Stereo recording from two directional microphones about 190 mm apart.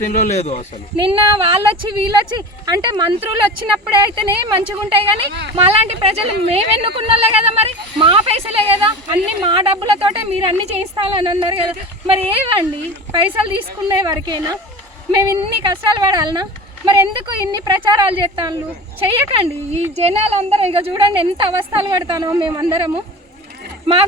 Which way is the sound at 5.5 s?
30° right (ahead or behind).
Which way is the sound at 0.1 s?
35° left (ahead or behind).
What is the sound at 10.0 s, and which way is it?
Speech, 30° right (ahead or behind).